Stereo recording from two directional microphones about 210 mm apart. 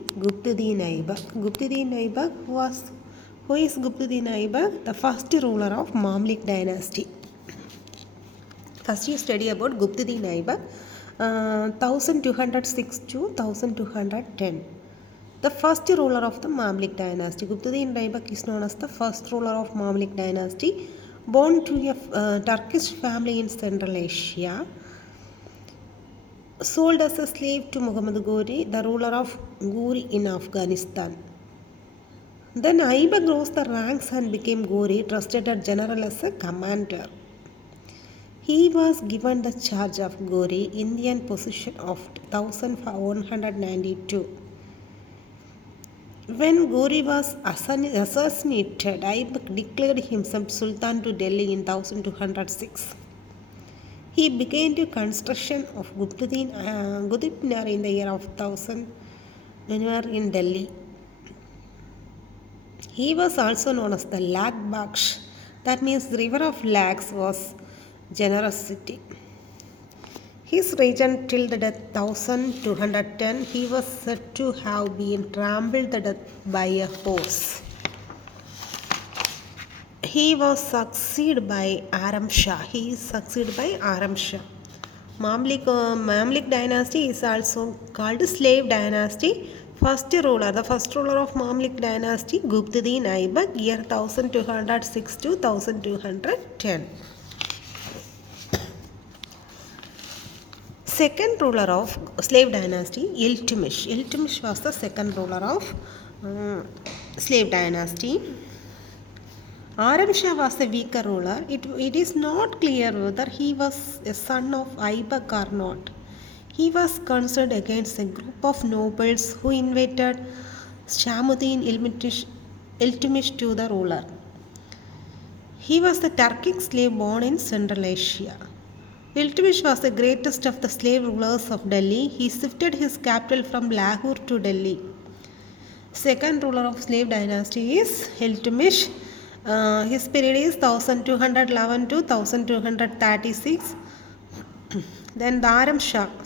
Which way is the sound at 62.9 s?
25° left (ahead or behind).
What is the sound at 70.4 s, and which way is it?
A woman's voice, 15° left (ahead or behind).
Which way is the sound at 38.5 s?
20° left (ahead or behind).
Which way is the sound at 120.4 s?
30° left (ahead or behind).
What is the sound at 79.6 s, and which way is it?
A woman's voice, 35° left (ahead or behind).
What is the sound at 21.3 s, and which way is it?
Speech, 15° left (ahead or behind).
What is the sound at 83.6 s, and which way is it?
A woman's voice, 40° left (ahead or behind).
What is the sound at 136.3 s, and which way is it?
Speech, 30° left (ahead or behind).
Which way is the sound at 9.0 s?
15° left (ahead or behind).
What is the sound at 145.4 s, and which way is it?
Speech, 30° left (ahead or behind).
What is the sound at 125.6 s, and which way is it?
A woman's voice, 30° left (ahead or behind).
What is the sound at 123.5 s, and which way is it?
A woman's voice, 30° left (ahead or behind).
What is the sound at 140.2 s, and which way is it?
A woman's voice, 30° left (ahead or behind).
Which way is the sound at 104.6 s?
20° left (ahead or behind).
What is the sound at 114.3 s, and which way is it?
A woman's voice, 30° left (ahead or behind).